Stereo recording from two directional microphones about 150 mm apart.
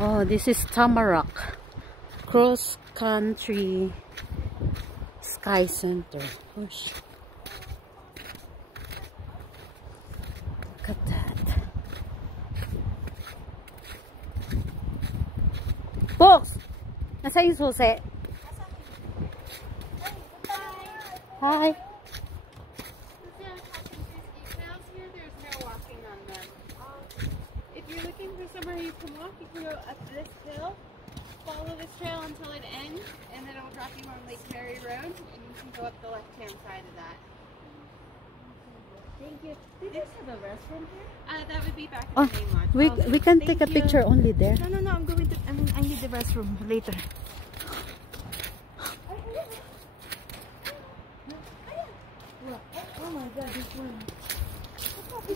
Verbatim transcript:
Oh, this is Tamarack Cross Country Sky Center. Oh, shit. Look at that. Box! Nasa yung susi? Hi. If you're looking for somewhere you can walk, you can go up this hill, follow this trail until it ends, and then it will drop you on Lake Mary Road, and you can go up the left-hand side of that. Thank you. Do you guys have a restaurant here? Uh, that would be back in oh, the main lodge. We oh, we can take a you. picture only there. No, no, no. I'm going to. I mean, I need the restroom later. Oh my God, this one.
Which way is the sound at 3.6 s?
15° right (ahead or behind).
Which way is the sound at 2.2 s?
35° right (ahead or behind).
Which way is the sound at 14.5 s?
90° right.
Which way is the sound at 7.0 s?
90° right.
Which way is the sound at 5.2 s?
20° right (ahead or behind).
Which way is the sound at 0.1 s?
5° right (ahead or behind).